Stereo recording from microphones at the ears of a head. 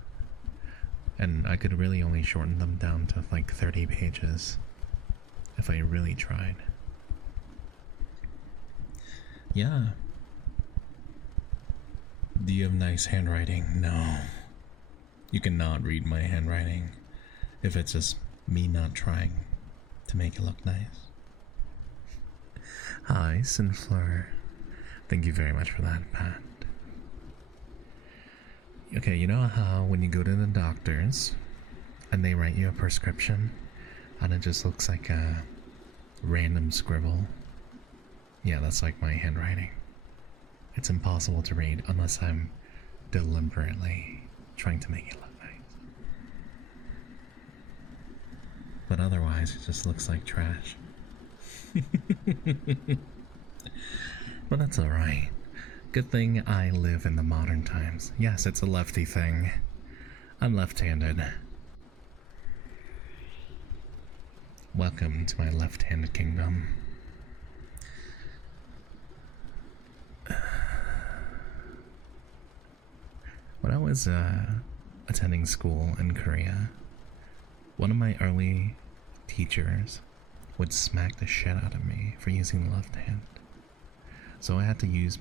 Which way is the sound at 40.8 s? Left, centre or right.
Right.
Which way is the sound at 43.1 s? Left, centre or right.
Right.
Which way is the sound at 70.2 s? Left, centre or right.
Right.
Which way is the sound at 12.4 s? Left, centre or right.
Left.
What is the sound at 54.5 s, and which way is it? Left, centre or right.
A man's voice, right.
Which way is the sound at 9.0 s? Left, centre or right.
Left.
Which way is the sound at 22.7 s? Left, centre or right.
Right.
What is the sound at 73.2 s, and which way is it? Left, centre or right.
Speech, right.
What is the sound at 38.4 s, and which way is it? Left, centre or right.
Speech, right.